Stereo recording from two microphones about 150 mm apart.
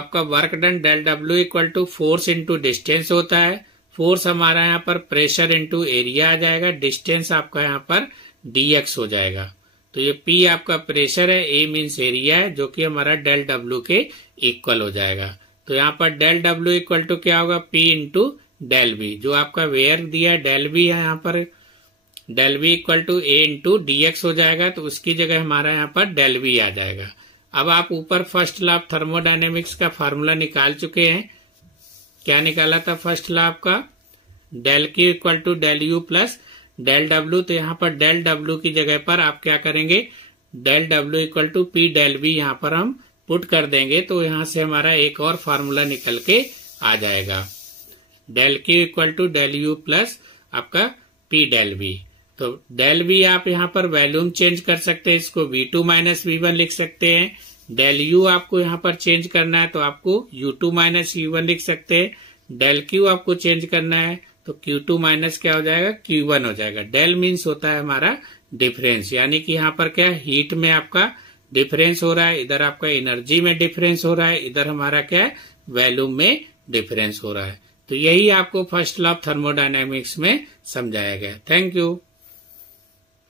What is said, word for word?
आपका work done del W equal to force into distance होता है। फोर्स हमारा यहाँ पर प्रेशर इंटू एरिया आ जाएगा, डिस्टेंस आपका यहाँ पर डी एक्स हो जाएगा। तो ये P आपका प्रेशर है, A मीन्स एरिया है, जो कि हमारा डेल डब्ल्यू के इक्वल हो जाएगा। तो यहाँ पर डेल डब्ल्यू इक्वल टू क्या होगा, P इंटू डेल बी, जो आपका वेयर दिया है डेल बी है, यहाँ पर del B equal to A into D x हो जाएगा। तो उसकी जगह हमारा यहाँ पर डेल बी आ जाएगा। अब आप ऊपर फर्स्ट लॉ ऑफ थर्मोडायनेमिक्स का फॉर्मूला निकाल चुके हैं। क्या निकाला था फर्स्ट लॉ आपका, del Q equal to del you plus del W. तो यहाँ पर डेल डब्ल्यू की जगह पर आप क्या करेंगे, del W equal to P del B यहाँ पर हम पुट कर देंगे। तो यहाँ से हमारा एक और फार्मूला निकल के आ जाएगा, del Q equal to del you plus आपका पी डेल बी। तो डेल बी आप यहाँ पर वैल्यूम चेंज कर सकते हैं, इसको we to minus we one लिख सकते हैं। डेल यू आपको यहाँ पर चेंज करना है तो आपको you to minus you one लिख सकते हैं। डेल क्यू आपको चेंज करना है तो क्यू टू माइनस क्या हो जाएगा, क्यू वन हो जाएगा। डेल मीन्स होता है हमारा डिफरेंस, यानी कि यहाँ पर क्या हीट में आपका डिफरेंस हो रहा है, इधर आपका एनर्जी में डिफरेंस हो रहा है, इधर हमारा क्या है वैल्यूम में डिफरेंस हो रहा है। तो यही आपको फर्स्ट लॉ ऑफ थर्मोडायनेमिक्स में समझाया गया। Thank you.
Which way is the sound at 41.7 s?
35° right (ahead or behind).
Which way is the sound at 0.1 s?
40° right (ahead or behind).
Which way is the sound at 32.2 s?
35° right (ahead or behind).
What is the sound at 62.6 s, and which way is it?
Speech, 35° right (ahead or behind).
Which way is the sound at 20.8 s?
35° right (ahead or behind).